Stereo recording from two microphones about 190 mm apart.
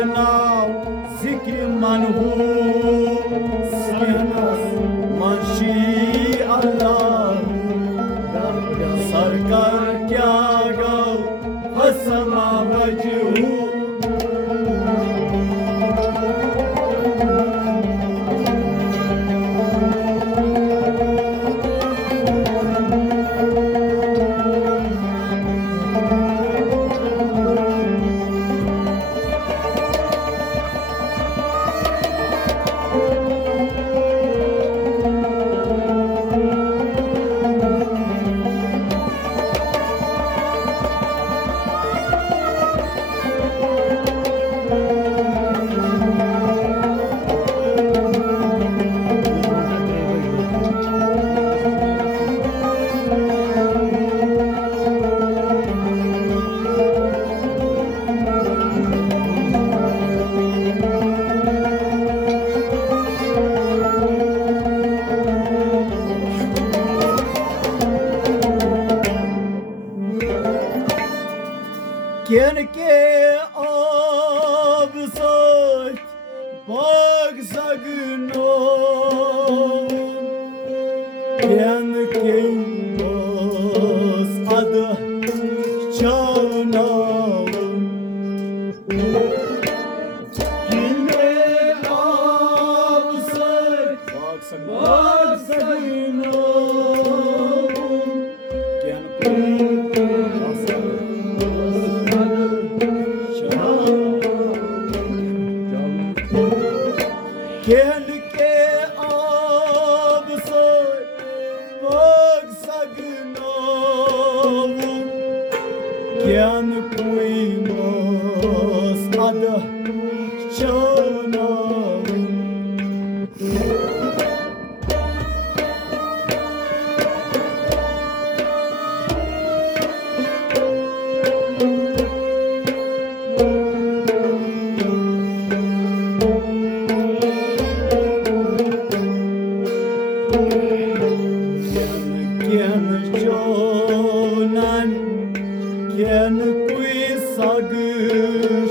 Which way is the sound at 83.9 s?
45° right (ahead or behind).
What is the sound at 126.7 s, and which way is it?
Music, 65° right (ahead or behind).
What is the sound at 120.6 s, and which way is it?
Music, 25° right (ahead or behind).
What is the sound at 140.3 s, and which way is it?
Tabla, 20° right (ahead or behind).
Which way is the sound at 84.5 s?
25° right (ahead or behind).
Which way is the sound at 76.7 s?
20° right (ahead or behind).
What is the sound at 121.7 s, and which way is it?
Music, 45° right (ahead or behind).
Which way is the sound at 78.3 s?
25° right (ahead or behind).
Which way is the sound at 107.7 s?
20° right (ahead or behind).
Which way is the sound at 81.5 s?
25° right (ahead or behind).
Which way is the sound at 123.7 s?
60° right (ahead or behind).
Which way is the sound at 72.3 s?
25° right (ahead or behind).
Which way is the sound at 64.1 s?
20° right (ahead or behind).